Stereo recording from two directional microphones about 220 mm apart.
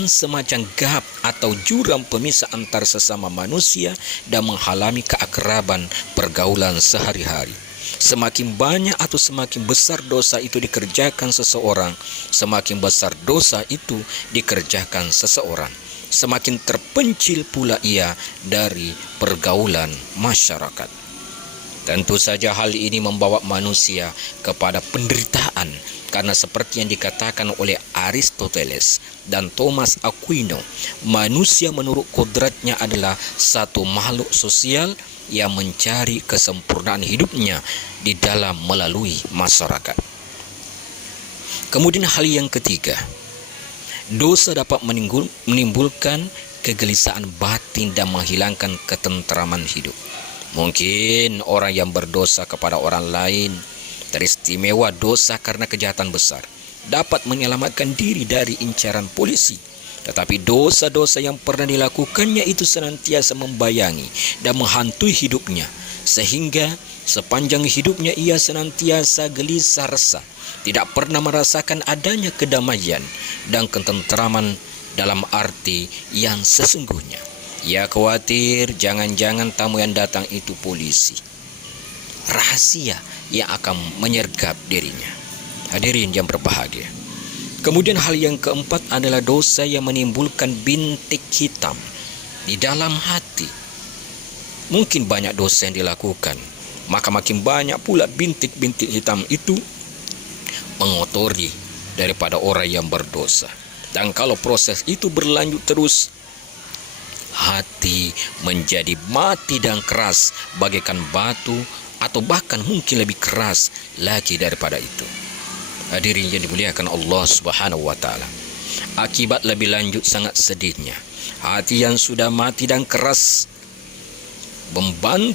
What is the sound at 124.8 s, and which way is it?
Speech, 40° left (ahead or behind).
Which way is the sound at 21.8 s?
40° left (ahead or behind).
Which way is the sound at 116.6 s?
45° left (ahead or behind).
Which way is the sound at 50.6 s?
45° left (ahead or behind).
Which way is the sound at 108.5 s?
45° left (ahead or behind).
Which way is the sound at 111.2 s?
45° left (ahead or behind).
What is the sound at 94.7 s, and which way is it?
Speech, 45° left (ahead or behind).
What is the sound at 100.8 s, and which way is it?
Speech, 40° left (ahead or behind).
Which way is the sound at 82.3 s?
45° left (ahead or behind).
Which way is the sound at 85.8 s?
45° left (ahead or behind).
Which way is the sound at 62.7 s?
40° left (ahead or behind).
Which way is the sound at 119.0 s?
45° left (ahead or behind).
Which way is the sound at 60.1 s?
45° left (ahead or behind).